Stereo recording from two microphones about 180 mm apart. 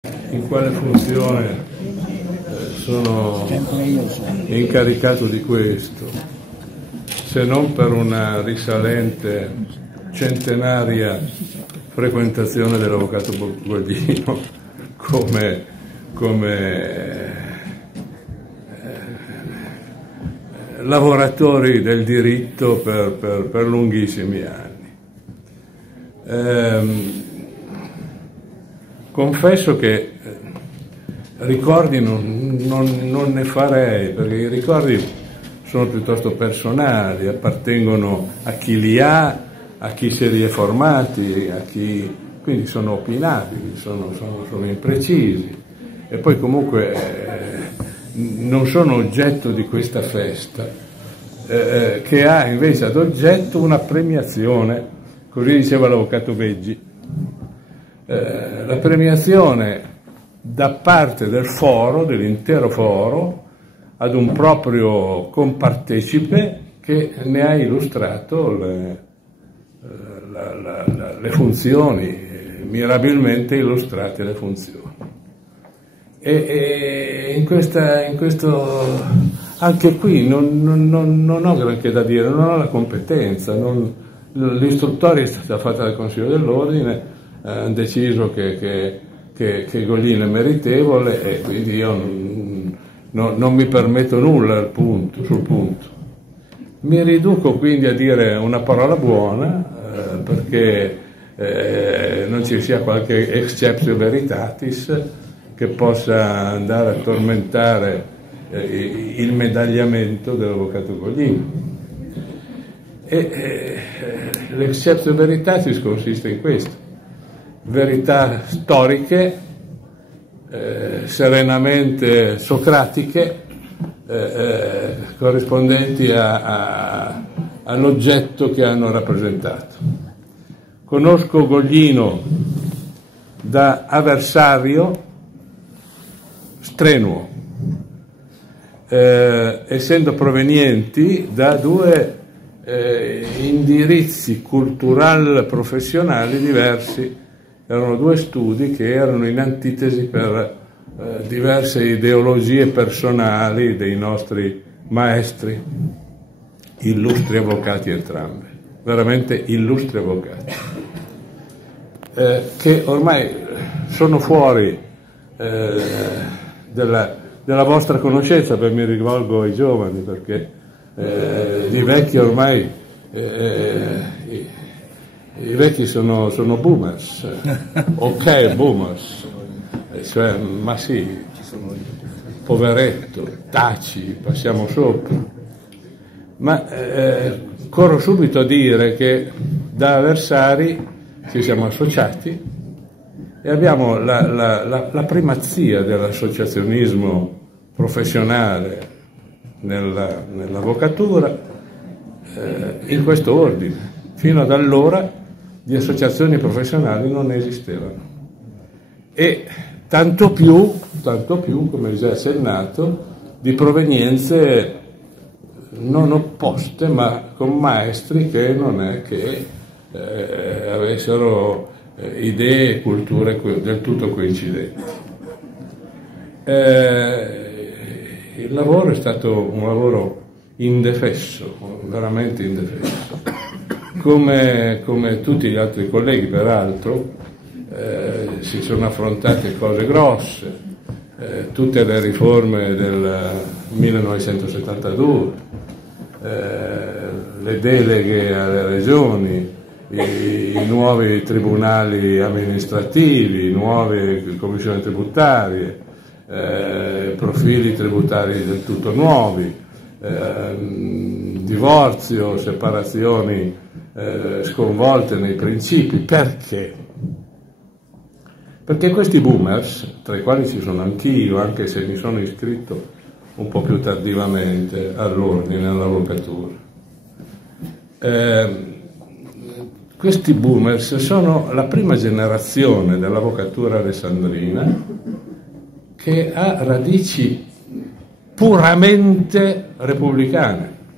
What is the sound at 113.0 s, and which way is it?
A man's voice, 20° right (ahead or behind).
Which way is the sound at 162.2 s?
20° right (ahead or behind).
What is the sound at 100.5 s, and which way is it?
A man's voice, 15° right (ahead or behind).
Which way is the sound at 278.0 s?
25° right (ahead or behind).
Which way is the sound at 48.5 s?
5° right (ahead or behind).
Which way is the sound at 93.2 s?
20° right (ahead or behind).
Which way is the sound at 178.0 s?
25° right (ahead or behind).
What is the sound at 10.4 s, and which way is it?
Speech, 20° right (ahead or behind).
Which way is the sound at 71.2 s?
15° right (ahead or behind).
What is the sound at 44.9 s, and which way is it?
A man's voice, 15° right (ahead or behind).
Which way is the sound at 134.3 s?
20° right (ahead or behind).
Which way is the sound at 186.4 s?
20° right (ahead or behind).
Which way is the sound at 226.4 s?
25° right (ahead or behind).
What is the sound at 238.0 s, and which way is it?
A man's voice, 25° right (ahead or behind).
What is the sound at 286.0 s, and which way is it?
A man's voice, 25° right (ahead or behind).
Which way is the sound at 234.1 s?
20° right (ahead or behind).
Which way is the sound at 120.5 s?
20° right (ahead or behind).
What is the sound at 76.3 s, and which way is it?
A man's voice, 20° right (ahead or behind).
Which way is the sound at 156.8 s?
15° right (ahead or behind).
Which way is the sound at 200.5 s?
15° right (ahead or behind).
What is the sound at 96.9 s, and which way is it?
A man's voice, 25° right (ahead or behind).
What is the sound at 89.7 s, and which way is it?
Speech, 15° right (ahead or behind).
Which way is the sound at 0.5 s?
10° right (ahead or behind).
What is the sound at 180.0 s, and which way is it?
A man's voice, 25° right (ahead or behind).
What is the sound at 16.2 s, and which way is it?
Speech, 10° right (ahead or behind).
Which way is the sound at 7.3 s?
5° right (ahead or behind).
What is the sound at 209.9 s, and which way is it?
A man's voice, 20° right (ahead or behind).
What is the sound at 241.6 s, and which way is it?
A man's voice, 25° right (ahead or behind).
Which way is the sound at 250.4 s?
15° right (ahead or behind).